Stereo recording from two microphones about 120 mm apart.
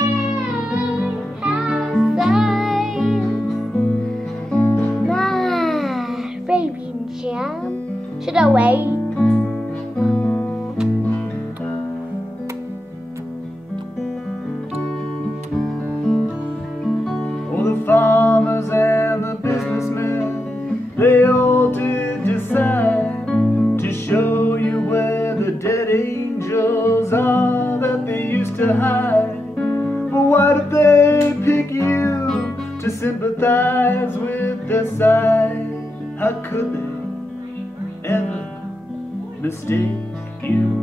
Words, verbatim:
My Arabian jam. Should I wait? Farmers and the businessmen, they all did decide to show you where the dead angels are that they used to hide. But why did they pick you to sympathize with their side? How could they ever mistake you?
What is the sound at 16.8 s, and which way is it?
Music, centre (ahead or behind).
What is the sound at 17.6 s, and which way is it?
Music, 15° left (ahead or behind).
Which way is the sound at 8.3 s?
5° right (ahead or behind).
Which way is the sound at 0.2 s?
5° right (ahead or behind).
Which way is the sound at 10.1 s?
15° left (ahead or behind).